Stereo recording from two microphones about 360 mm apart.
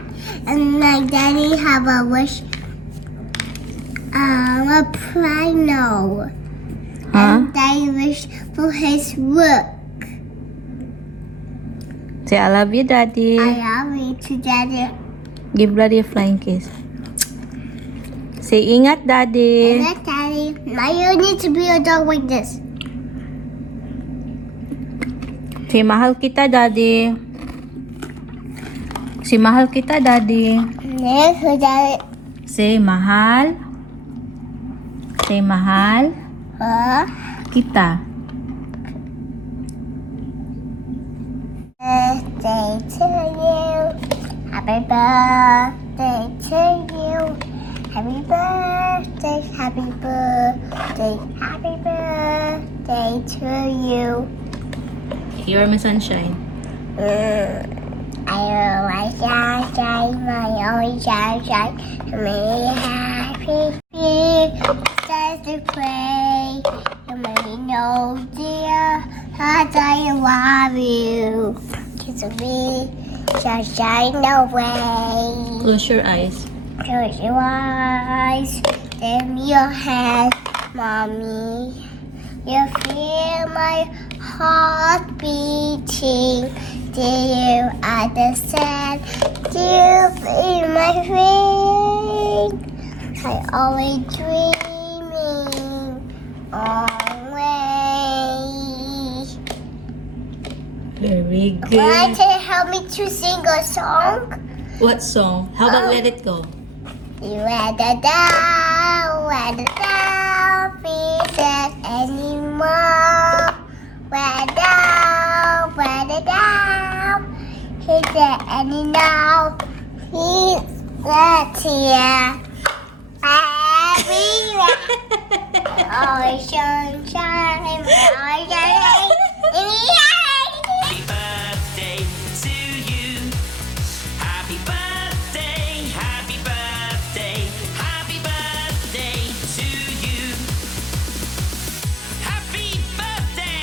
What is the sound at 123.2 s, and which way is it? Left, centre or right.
Babbling, centre.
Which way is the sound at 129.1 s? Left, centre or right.
Centre.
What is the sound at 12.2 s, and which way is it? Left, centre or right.
A child's voice, centre.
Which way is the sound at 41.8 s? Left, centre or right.
Centre.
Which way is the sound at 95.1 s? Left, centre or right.
Centre.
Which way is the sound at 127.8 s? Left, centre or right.
Centre.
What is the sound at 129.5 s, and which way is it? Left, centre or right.
Music, centre.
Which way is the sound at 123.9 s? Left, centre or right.
Centre.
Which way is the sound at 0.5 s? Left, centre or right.
Centre.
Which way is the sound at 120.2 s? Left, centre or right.
Centre.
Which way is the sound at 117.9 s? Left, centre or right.
Centre.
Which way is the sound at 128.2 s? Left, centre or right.
Centre.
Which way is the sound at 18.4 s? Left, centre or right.
Centre.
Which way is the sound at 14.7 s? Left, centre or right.
Left.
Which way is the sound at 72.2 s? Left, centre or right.
Centre.